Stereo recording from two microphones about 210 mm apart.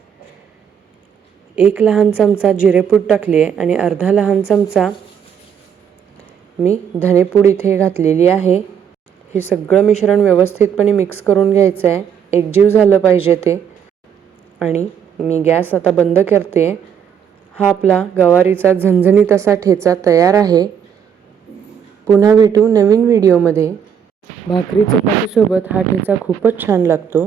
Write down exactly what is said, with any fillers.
एक लहान चमचा जिरेपूड टाकली आहे आणि अर्धा लहान चमचा मी धनेपूड इथे घातलेली आहे. हे सगळं मिश्रण व्यवस्थितपणे मिक्स करून घ्यायचं आहे, एकजीव झालं पाहिजे ते. आणि मी गॅस आता बंद करते. हा आपला गवारीचा झणझणीत असा ठेचा तयार आहे. पुन्हा भेटू नवीन व्हिडिओमध्ये. भाकरी चपातीसोबत हा ठेचा खूपच छान लागतो.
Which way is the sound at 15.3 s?
10° right (ahead or behind).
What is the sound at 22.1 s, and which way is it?
A woman's voice, 15° right (ahead or behind).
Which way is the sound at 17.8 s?
5° left (ahead or behind).